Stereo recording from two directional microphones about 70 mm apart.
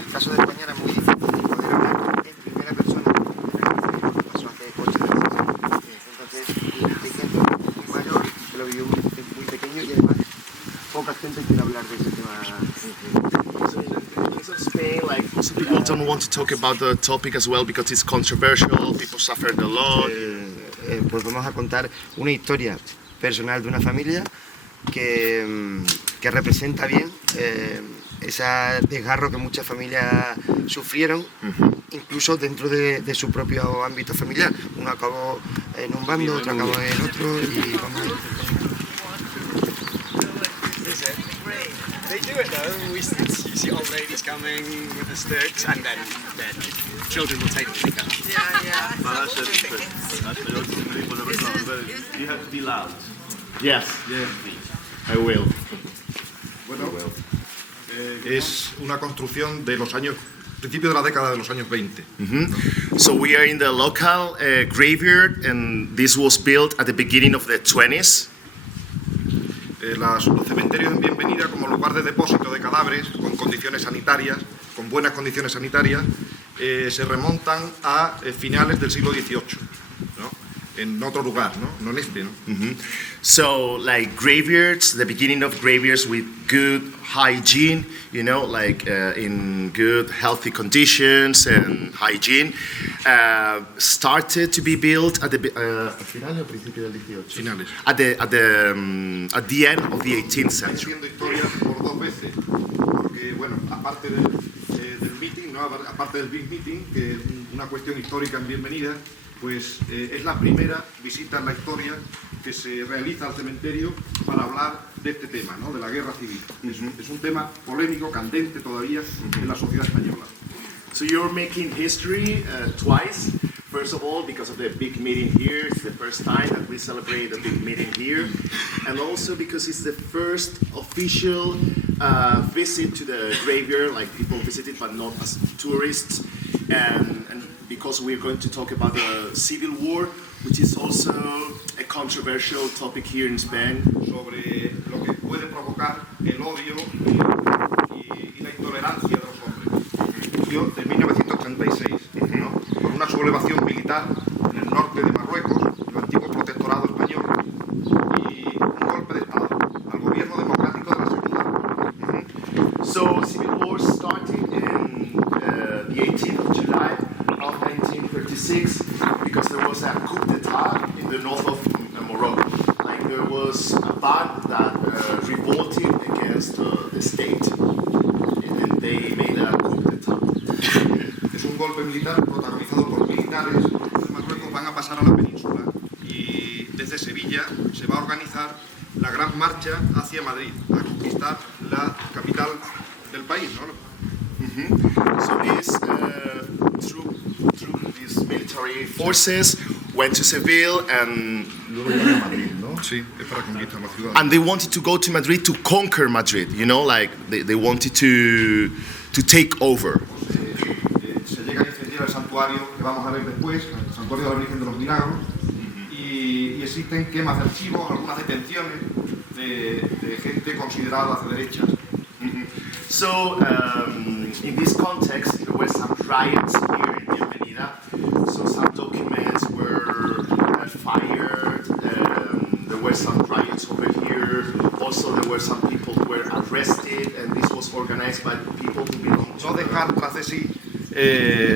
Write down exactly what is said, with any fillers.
El caso de España era muy difícil poder hablar en primera persona en el personaje de coche. Entonces, hay gente muy mayor que lo vivió muy, muy pequeño y además poca gente quiere hablar de ese tema. Spain, like also people uh, don't want to talk about the topic as well because it's controversial. People suffered a lot. Eh, eh, pues vamos a contar una historia personal de una familia que, que representa bien eh, ese desgarro que muchas familias sufrieron, uh-huh. incluso dentro de, de su propio ámbito familiar. Uno acabó en un bando, otro acabó en otro y vamos a ir. They do it though. We you see old ladies coming with the sticks, and then then children will take the stick up. Yeah, yeah. You have to be loud. Yes. Yeah. I will. Bueno, I will. Eh, es una construcción de los años, principio de la década de los años veinte. Mm-hmm. So we are in the local uh, graveyard, and this was built at the beginning of the twenties. Eh, las, los cementerios en Bienvenida como lugar de depósito de cadáveres con condiciones sanitarias, con buenas condiciones sanitarias, eh, se remontan a eh, finales del siglo dieciocho, ¿no? En otro lugar, ¿no? No en este, ¿no? Mm-hmm. So, like graveyards, the beginning of graveyards with good hygiene, you know, like uh, in good healthy conditions and hygiene, uh, started to be built at the uh, finales o principio del dieciocho. Finales. At the at the um, at the end of the eighteenth century. Estoy haciendo historias por dos veces, porque bueno, aparte del, eh, del meeting, ¿no? Aparte del big meeting, que es una cuestión histórica en Bienvenida, pues eh, es la primera visita en la historia que se realiza al cementerio para hablar de este tema, ¿no? De la guerra civil. Es un, es un tema polémico, candente todavía en la sociedad española. So you're making history uh, twice. First of all, because of the big meeting here, it's the first time that we celebrate a big meeting here, and also because it's the first official uh, visit to the graveyard, like people visited but not as tourists, and, and because we're going to talk about the Civil War, which is also a controversial topic here in Spain. Sobre lo que puede provocar el odio y, y la intolerancia de los hombres. De mil novecientos treinta y seis, ¿no? Por una sublevación militar en el norte de Marruecos, el antiguo protectorado español, y un golpe de Estado al gobierno democrático de la Segunda República. Mm-hmm. So, Civil War started in uh, the eighteenth of July of nineteen thirty-six because there was a coup d'etat in the north of uh, Morocco. Like there was a band that uh, revolted against uh, the state, and they made a coup d'etat. Es un golpe militar protagonizado por militares. Los Marruecos van a pasar a la península y desde Sevilla se va a organizar la gran marcha hacia Madrid a conquistar la capital del país, ¿no? Mm-hmm. So these uh, troop, troop, these military forces went to Seville and sí, para conquistar la ciudad. And they wanted to go to Madrid to conquer Madrid, you know, like they, they wanted to to take over. Se llega a incendiar el santuario que vamos a ver después, el santuario de la Virgen de los Milagros, y, y existen quemas de archivos, algunas detenciones de, de gente considerada de derechas. Mm-hmm. So, um, in this context, there were some riots here in Bienvenida. So some documents were uh, fired. Um, there were some riots over here. Also, there were some people who were arrested, and this was organized by people who belonged to. No dejar tras de sí eh,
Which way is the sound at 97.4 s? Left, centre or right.
Centre.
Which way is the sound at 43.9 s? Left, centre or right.
Centre.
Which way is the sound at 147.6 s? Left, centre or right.
Right.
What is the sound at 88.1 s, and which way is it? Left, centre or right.
Speech, centre.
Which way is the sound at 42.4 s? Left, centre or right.
Centre.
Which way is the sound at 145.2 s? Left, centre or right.
Right.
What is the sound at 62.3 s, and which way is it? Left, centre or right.
Speech, centre.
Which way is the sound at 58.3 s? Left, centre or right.
Centre.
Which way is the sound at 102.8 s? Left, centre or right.
Right.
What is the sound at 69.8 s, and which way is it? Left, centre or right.
Speech, centre.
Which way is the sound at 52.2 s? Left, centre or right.
Left.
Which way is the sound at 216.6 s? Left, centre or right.
Left.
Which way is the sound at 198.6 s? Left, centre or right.
Centre.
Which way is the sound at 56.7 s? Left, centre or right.
Left.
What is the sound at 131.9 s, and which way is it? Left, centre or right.
Speech, right.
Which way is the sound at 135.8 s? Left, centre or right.
Right.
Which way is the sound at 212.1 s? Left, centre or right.
Left.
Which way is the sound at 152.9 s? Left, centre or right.
Centre.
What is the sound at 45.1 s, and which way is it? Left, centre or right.
Speech, centre.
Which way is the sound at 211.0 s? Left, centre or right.
Left.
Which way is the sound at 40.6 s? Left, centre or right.
Left.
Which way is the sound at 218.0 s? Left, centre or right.
Centre.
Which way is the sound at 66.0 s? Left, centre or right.
Centre.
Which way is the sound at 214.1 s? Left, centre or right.
Centre.